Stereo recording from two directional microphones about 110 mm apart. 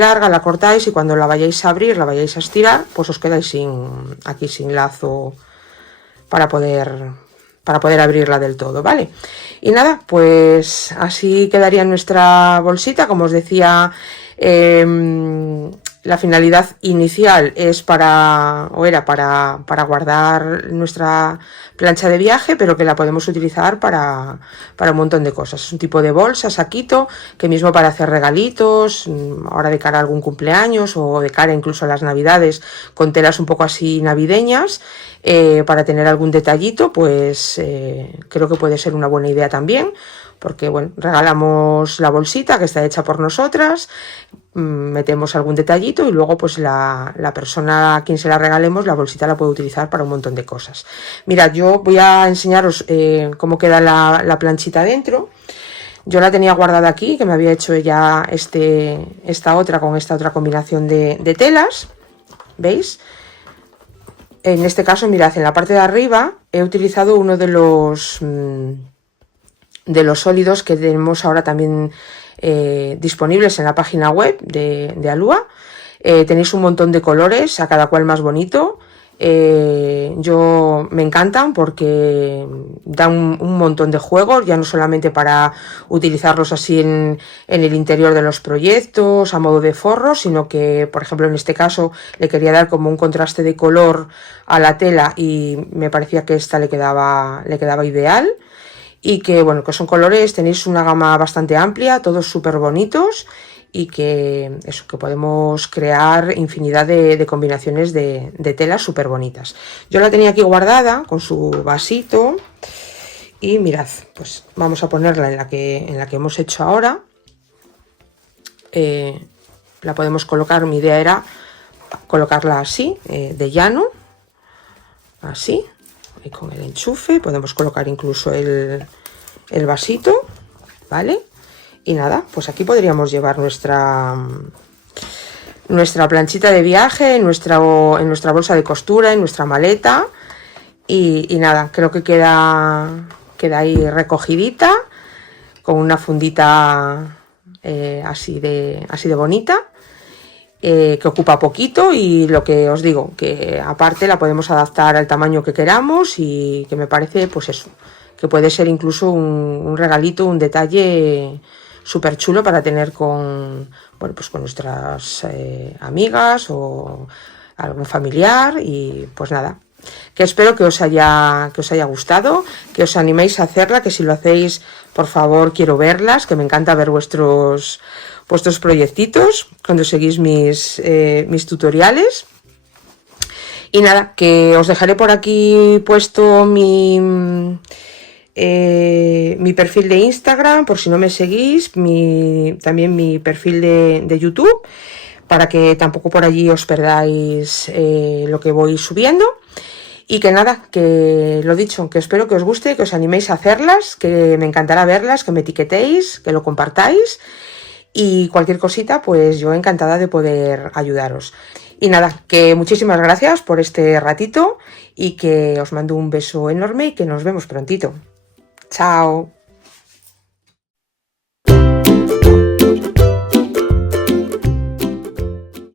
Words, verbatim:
larga la cortáis y cuando la vayáis a abrir, la vayáis a estirar, pues os quedáis sin, aquí sin lazo para poder, para poder abrirla del todo, ¿vale? Y nada, pues así quedaría nuestra bolsita. Como os decía, eh, la finalidad inicial es para, o era para, para guardar nuestra plancha de viaje, pero que la podemos utilizar para, para un montón de cosas. Es un tipo de bolsa, saquito, que mismo para hacer regalitos, ahora de cara a algún cumpleaños o de cara incluso a las navidades, con telas un poco así navideñas, eh, para tener algún detallito, pues eh, creo que puede ser una buena idea también. Porque, bueno, regalamos la bolsita que está hecha por nosotras, metemos algún detallito y luego pues la, la persona a quien se la regalemos, la bolsita la puede utilizar para un montón de cosas. Mirad, yo voy a enseñaros eh, cómo queda la, la planchita dentro. Yo la tenía guardada aquí, que me había hecho ya este, esta otra con esta otra combinación de, de telas, ¿veis? En este caso, mirad, en la parte de arriba he utilizado uno de los... Mmm, de los sólidos que tenemos ahora también eh, disponibles en la página web de, de Alua. Eh, tenéis un montón de colores, a cada cual más bonito. Eh, yo me encantan porque dan un, un montón de juegos, ya no solamente para utilizarlos así en, en el interior de los proyectos a modo de forro, sino que, por ejemplo, en este caso le quería dar como un contraste de color a la tela y me parecía que esta le quedaba, le quedaba ideal. Y que, bueno, que son colores, tenéis una gama bastante amplia, todos súper bonitos y que eso, que podemos crear infinidad de, de combinaciones de, de telas súper bonitas. Yo la tenía aquí guardada con su vasito y mirad, pues vamos a ponerla en la que, en la que hemos hecho ahora. Eh, la podemos colocar, mi idea era colocarla así, eh, de llano, así. Y con el enchufe podemos colocar incluso el, el vasito, ¿vale? Y nada, pues aquí podríamos llevar nuestra, nuestra planchita de viaje, en nuestra, en nuestra bolsa de costura, en nuestra maleta. Y, y nada, creo que queda, queda ahí recogidita, con una fundita eh, así, de, así de bonita. Eh, que ocupa poquito y lo que os digo, que aparte la podemos adaptar al tamaño que queramos y que me parece pues eso, que puede ser incluso un, un regalito, un detalle súper chulo para tener con, bueno, pues con nuestras eh, amigas o algún familiar. Y pues nada, que espero que os haya, que os haya gustado, que os animéis a hacerla, que si lo hacéis, por favor, quiero verlas, que me encanta ver vuestros vuestros proyectitos cuando seguís mis, eh, mis tutoriales. Y nada, que os dejaré por aquí puesto mi, eh, mi perfil de Instagram, por si no me seguís, mi, también mi perfil de, de YouTube, para que tampoco por allí os perdáis eh, lo que voy subiendo. Y que nada, que lo dicho, que espero que os guste, que os animéis a hacerlas, que me encantará verlas, que me etiquetéis, que lo compartáis. Y cualquier cosita, pues yo encantada de poder ayudaros. Y nada, que muchísimas gracias por este ratito y que os mando un beso enorme y que nos vemos prontito. ¡Chao!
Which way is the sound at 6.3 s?
35° left (ahead or behind).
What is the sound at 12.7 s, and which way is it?
Speech, 40° left (ahead or behind).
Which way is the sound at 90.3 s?
30° left (ahead or behind).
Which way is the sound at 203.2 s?
30° left (ahead or behind).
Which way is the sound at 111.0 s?
65° left (ahead or behind).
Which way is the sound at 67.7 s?
35° left (ahead or behind).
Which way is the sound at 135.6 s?
40° left (ahead or behind).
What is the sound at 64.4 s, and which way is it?
Speech, 35° left (ahead or behind).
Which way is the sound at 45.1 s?
40° left (ahead or behind).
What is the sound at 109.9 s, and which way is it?
Speech, 60° left (ahead or behind).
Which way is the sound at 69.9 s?
35° left (ahead or behind).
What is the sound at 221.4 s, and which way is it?
Music, centre (ahead or behind).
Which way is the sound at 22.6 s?
35° left (ahead or behind).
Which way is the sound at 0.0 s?
40° left (ahead or behind).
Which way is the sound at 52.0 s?
45° left (ahead or behind).